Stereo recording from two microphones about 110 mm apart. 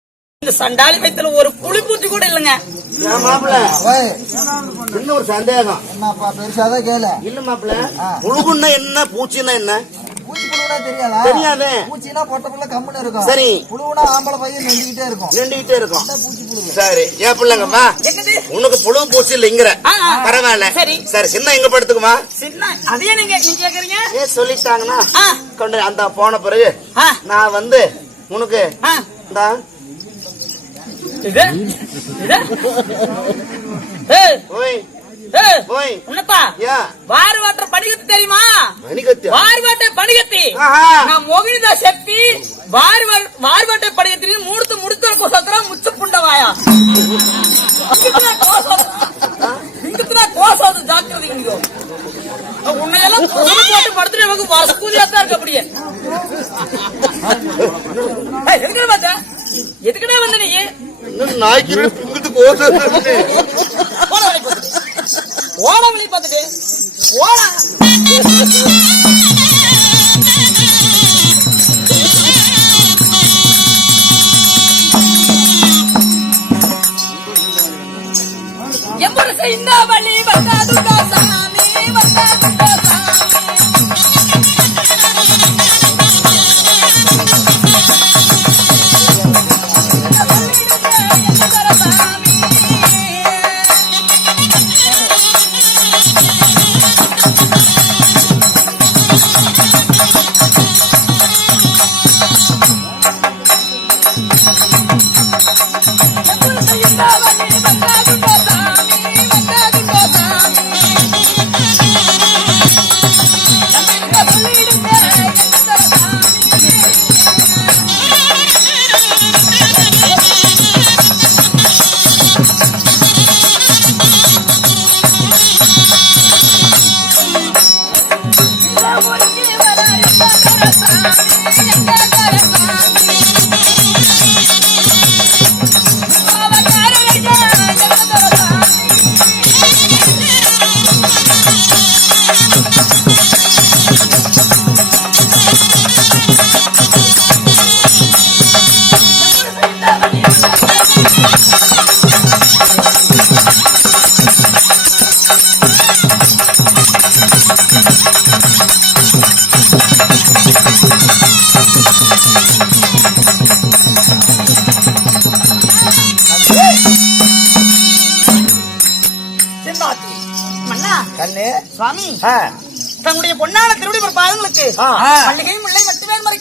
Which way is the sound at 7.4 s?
20° right (ahead or behind).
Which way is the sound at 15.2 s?
20° right (ahead or behind).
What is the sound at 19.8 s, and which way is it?
A man's voice, 10° right (ahead or behind).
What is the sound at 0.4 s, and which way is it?
Speech, 10° left (ahead or behind).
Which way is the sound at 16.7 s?
Centre (ahead or behind).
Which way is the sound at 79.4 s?
15° right (ahead or behind).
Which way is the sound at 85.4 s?
10° right (ahead or behind).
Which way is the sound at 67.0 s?
40° right (ahead or behind).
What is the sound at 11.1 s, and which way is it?
A man's voice, 25° right (ahead or behind).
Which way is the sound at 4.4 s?
20° right (ahead or behind).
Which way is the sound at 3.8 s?
30° right (ahead or behind).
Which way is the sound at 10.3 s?
Centre (ahead or behind).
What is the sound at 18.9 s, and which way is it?
A man's voice, centre (ahead or behind).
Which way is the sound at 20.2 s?
Centre (ahead or behind).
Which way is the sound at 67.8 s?
10° right (ahead or behind).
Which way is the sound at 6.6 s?
35° right (ahead or behind).